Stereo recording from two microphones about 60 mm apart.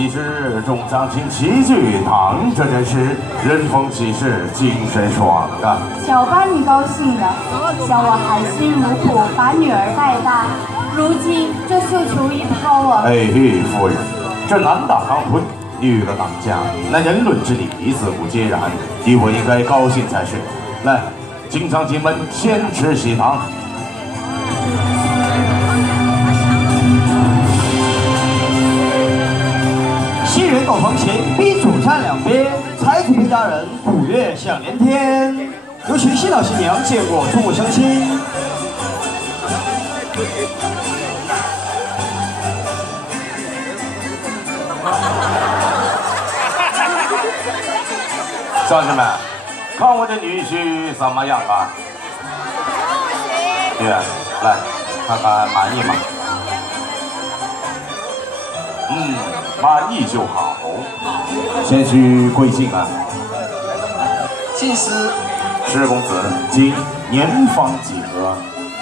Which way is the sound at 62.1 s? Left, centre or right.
Right.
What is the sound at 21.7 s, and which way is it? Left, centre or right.
Speech, centre.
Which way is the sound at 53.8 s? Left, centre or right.
Right.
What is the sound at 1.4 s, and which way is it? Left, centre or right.
A woman's voice, right.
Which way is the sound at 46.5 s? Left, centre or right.
Left.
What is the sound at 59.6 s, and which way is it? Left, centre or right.
Speech, right.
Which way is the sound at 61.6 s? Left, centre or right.
Right.